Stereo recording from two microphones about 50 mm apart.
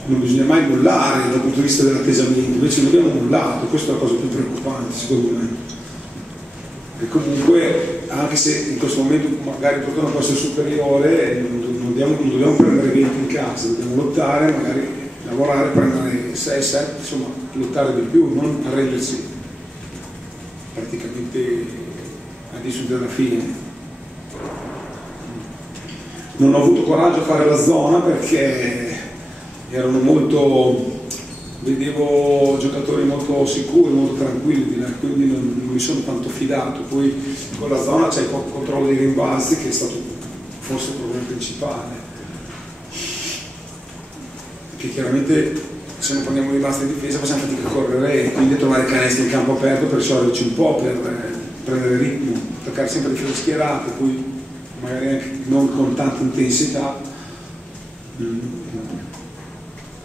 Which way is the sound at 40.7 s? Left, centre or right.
Centre.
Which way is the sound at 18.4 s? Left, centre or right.
Centre.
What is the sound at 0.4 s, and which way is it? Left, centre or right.
A man's voice, centre.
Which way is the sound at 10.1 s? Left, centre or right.
Centre.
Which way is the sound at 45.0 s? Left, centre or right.
Centre.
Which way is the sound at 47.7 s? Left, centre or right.
Centre.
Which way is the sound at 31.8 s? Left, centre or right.
Centre.